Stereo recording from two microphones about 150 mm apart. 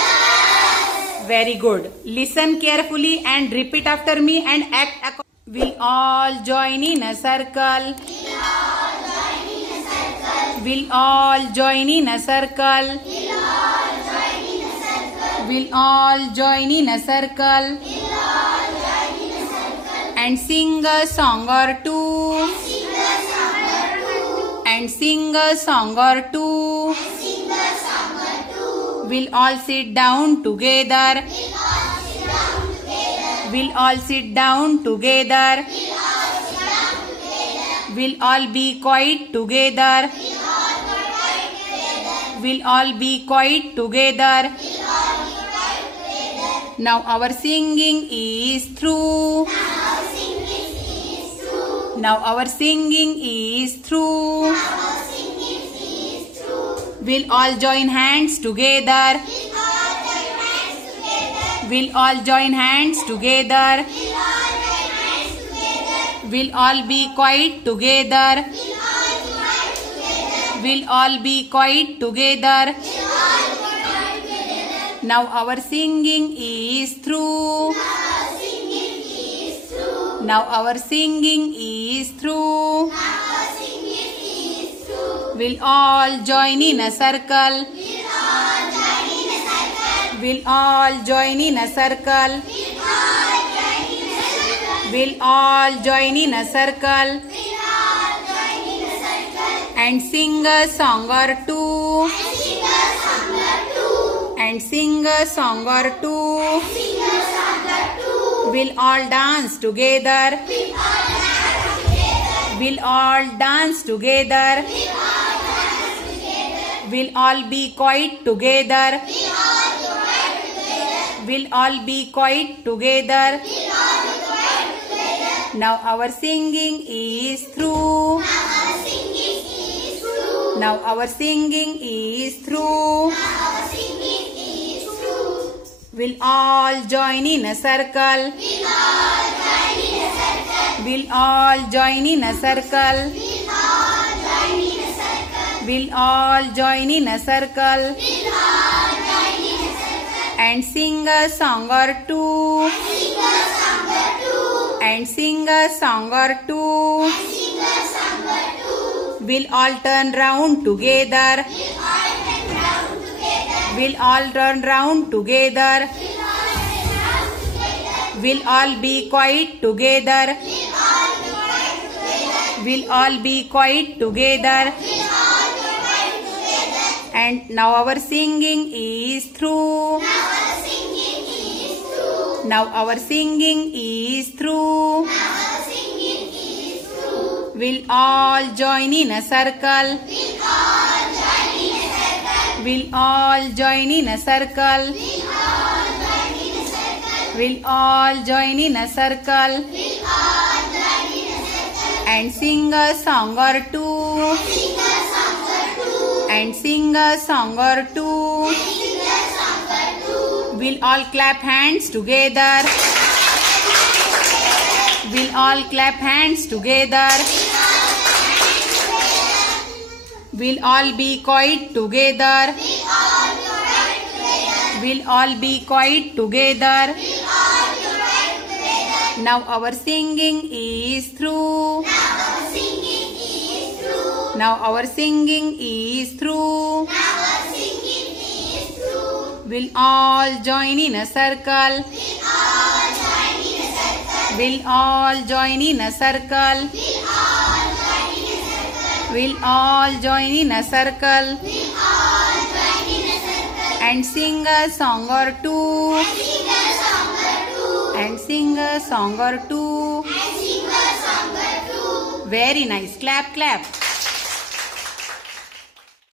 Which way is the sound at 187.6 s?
10° left (ahead or behind).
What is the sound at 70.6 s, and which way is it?
Mantra, 5° left (ahead or behind).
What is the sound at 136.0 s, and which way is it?
Speech, 15° left (ahead or behind).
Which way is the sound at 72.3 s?
5° left (ahead or behind).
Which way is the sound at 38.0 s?
10° left (ahead or behind).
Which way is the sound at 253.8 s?
15° left (ahead or behind).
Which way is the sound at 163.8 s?
15° left (ahead or behind).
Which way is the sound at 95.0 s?
10° left (ahead or behind).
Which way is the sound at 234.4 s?
10° left (ahead or behind).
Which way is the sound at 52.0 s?
10° left (ahead or behind).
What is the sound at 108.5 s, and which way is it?
Speech, 15° left (ahead or behind).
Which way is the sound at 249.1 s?
15° left (ahead or behind).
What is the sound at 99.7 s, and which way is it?
Speech, 10° left (ahead or behind).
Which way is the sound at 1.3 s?
10° left (ahead or behind).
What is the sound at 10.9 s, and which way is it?
A woman's voice, 10° left (ahead or behind).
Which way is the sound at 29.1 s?
10° left (ahead or behind).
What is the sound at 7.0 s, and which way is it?
A woman's voice, 15° left (ahead or behind).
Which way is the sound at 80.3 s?
10° left (ahead or behind).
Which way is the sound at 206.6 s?
15° left (ahead or behind).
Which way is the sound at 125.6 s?
15° left (ahead or behind).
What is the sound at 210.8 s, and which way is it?
A woman's voice, 15° left (ahead or behind).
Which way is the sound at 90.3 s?
20° left (ahead or behind).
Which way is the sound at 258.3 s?
15° left (ahead or behind).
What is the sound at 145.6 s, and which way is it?
Speech, 15° left (ahead or behind).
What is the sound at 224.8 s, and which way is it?
Speech, 15° left (ahead or behind).